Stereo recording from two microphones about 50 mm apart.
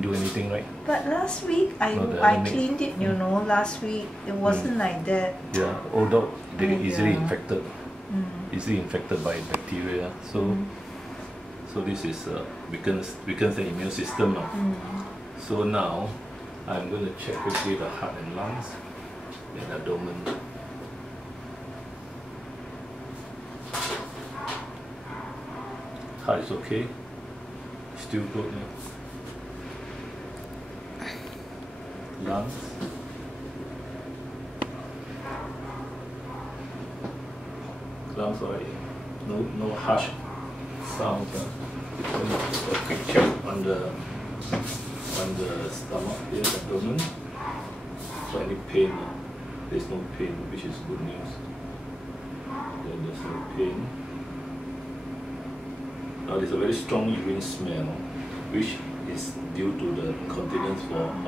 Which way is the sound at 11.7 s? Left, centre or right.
Centre.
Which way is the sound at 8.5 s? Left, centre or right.
Right.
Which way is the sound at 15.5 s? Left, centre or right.
Centre.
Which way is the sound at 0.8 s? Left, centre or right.
Left.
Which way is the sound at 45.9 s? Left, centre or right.
Centre.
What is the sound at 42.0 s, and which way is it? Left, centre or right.
Speech, centre.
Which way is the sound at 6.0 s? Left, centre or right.
Centre.